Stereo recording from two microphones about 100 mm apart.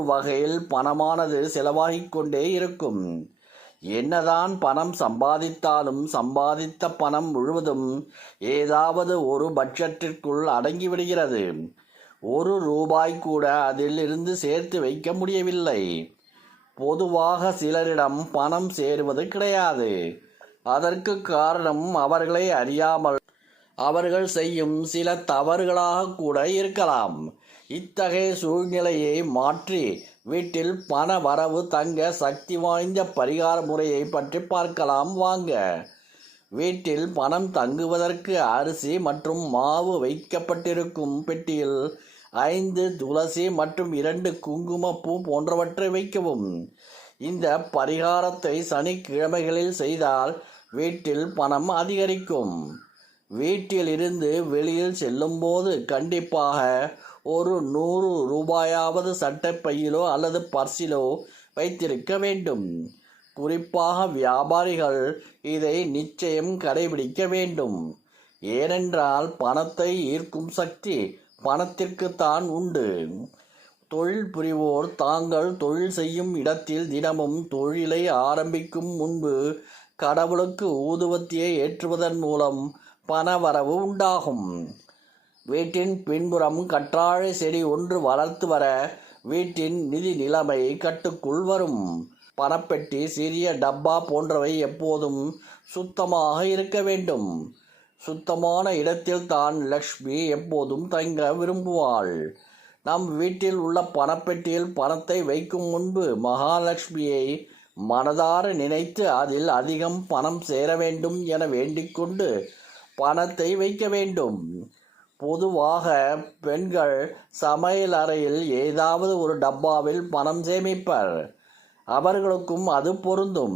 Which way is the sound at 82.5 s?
15° left (ahead or behind).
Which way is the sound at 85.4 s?
30° left (ahead or behind).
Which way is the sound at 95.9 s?
20° left (ahead or behind).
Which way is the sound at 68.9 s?
20° left (ahead or behind).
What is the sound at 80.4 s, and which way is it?
Speech, 5° left (ahead or behind).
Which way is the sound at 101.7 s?
15° left (ahead or behind).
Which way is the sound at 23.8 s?
5° left (ahead or behind).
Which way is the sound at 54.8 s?
10° left (ahead or behind).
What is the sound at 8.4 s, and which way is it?
Speech, 15° left (ahead or behind).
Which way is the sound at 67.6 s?
15° left (ahead or behind).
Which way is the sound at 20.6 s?
10° left (ahead or behind).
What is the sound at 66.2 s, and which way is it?
Speech, 15° left (ahead or behind).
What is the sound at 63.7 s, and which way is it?
Speech, 15° left (ahead or behind).